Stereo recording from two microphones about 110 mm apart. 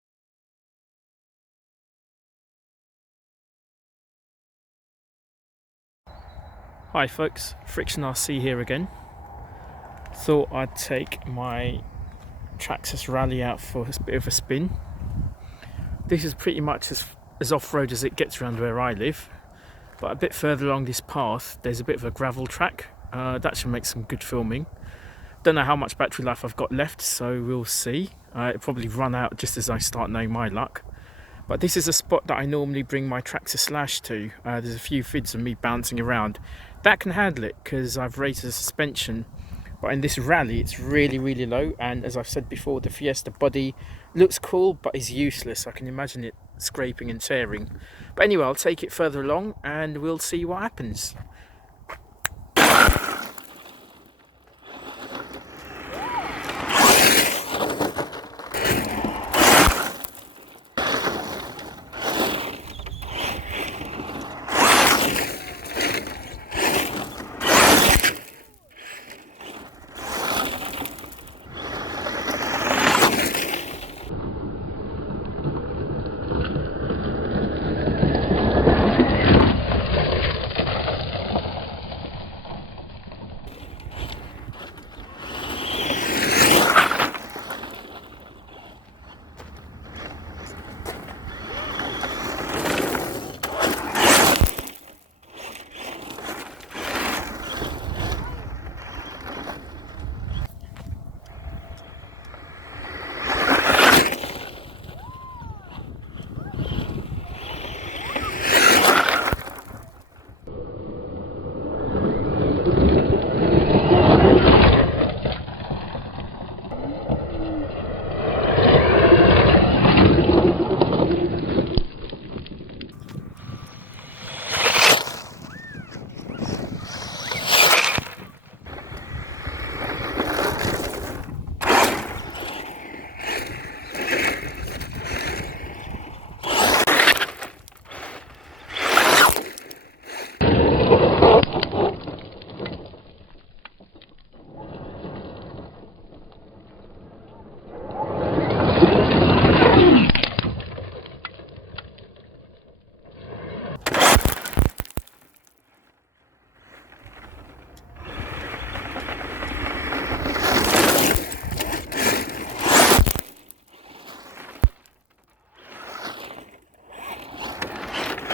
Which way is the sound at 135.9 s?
80° left.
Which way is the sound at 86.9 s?
20° right (ahead or behind).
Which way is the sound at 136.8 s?
10° left (ahead or behind).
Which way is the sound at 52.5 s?
5° right (ahead or behind).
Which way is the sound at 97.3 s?
40° right (ahead or behind).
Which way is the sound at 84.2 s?
45° left (ahead or behind).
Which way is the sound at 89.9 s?
35° right (ahead or behind).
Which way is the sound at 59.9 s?
45° right (ahead or behind).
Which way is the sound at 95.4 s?
90° right.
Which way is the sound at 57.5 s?
45° left (ahead or behind).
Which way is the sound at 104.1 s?
65° left (ahead or behind).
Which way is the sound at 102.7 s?
30° right (ahead or behind).